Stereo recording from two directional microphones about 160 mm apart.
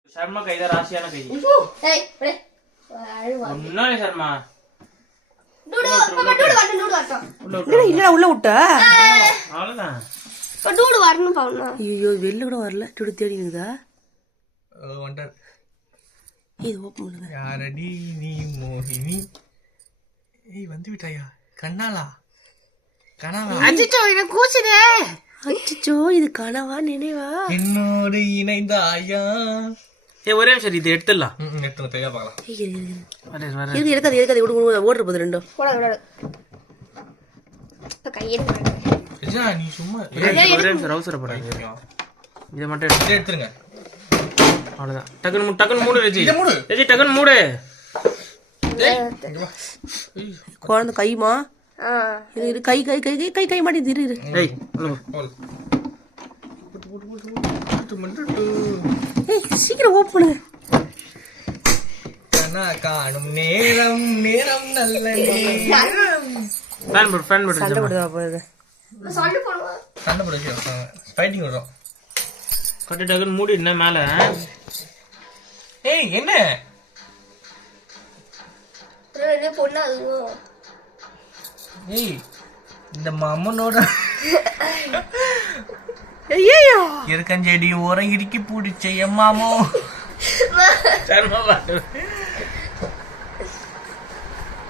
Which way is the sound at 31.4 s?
90° left.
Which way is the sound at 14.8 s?
90° left.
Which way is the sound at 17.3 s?
90° left.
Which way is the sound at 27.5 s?
90° left.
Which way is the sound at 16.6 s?
20° left (ahead or behind).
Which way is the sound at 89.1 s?
10° left (ahead or behind).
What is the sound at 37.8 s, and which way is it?
Speech, 35° left (ahead or behind).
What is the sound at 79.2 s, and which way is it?
Speech, 90° right.